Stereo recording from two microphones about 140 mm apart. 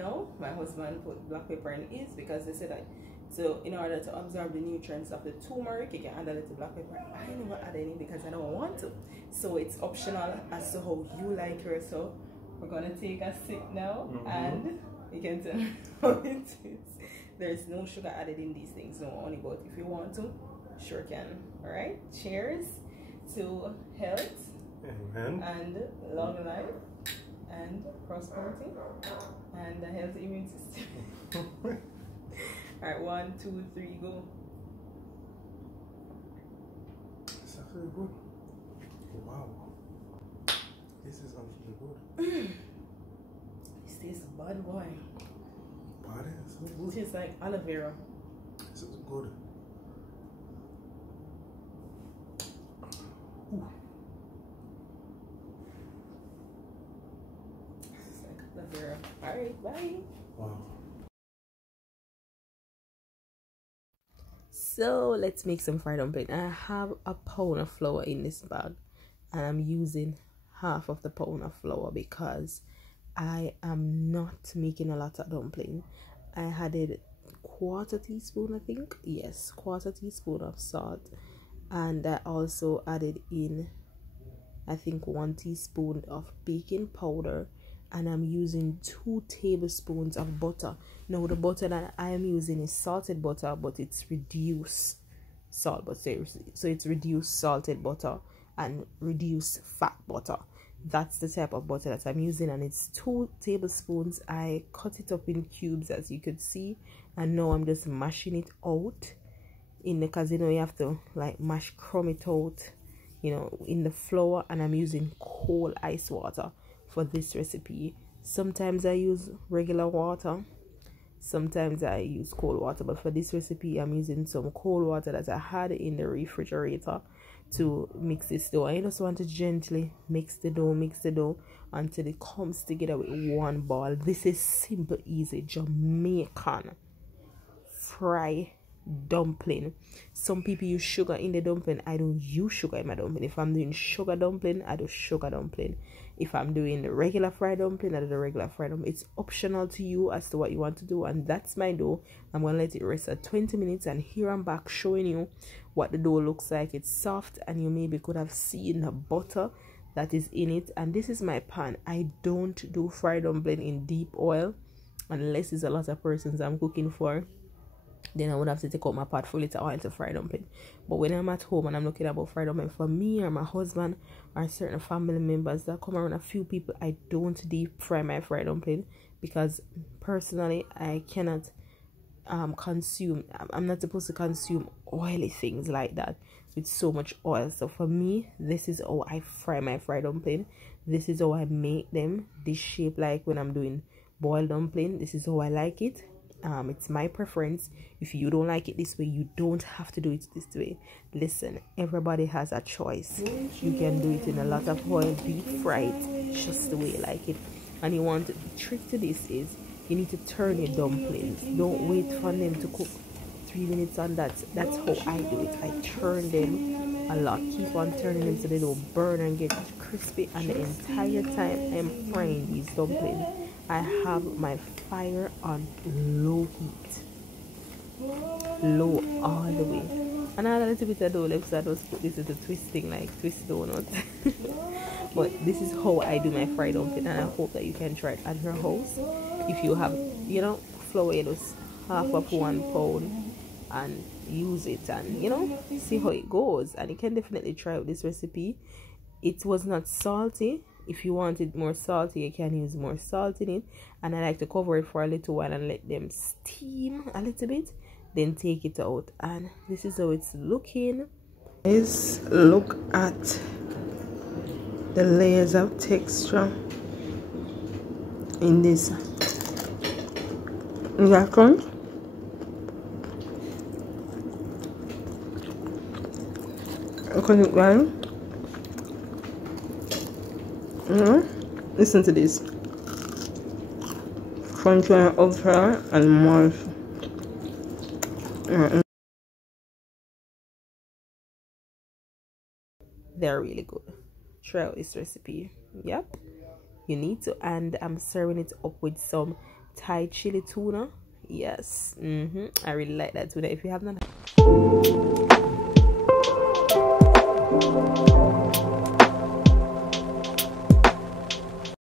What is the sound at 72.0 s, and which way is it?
Speech, 25° left (ahead or behind).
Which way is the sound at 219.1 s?
5° left (ahead or behind).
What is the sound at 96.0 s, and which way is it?
Speech, 15° left (ahead or behind).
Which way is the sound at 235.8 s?
5° left (ahead or behind).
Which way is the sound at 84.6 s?
25° left (ahead or behind).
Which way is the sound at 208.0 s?
Centre (ahead or behind).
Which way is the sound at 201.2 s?
15° left (ahead or behind).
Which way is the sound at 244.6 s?
10° left (ahead or behind).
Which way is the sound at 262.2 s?
5° left (ahead or behind).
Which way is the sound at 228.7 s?
Centre (ahead or behind).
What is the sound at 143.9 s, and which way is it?
Speech, 10° left (ahead or behind).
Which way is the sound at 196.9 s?
10° left (ahead or behind).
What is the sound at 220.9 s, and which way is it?
Speech, 5° left (ahead or behind).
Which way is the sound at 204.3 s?
Centre (ahead or behind).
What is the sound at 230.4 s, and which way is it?
Speech, centre (ahead or behind).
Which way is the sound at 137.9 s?
10° left (ahead or behind).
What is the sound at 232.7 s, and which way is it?
Speech, 10° left (ahead or behind).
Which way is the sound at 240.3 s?
10° left (ahead or behind).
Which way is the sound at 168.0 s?
5° left (ahead or behind).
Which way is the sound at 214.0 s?
Centre (ahead or behind).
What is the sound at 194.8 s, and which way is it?
Speech, 10° left (ahead or behind).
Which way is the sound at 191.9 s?
10° left (ahead or behind).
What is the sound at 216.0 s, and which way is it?
Speech, 5° left (ahead or behind).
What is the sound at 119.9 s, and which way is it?
Speech, 10° left (ahead or behind).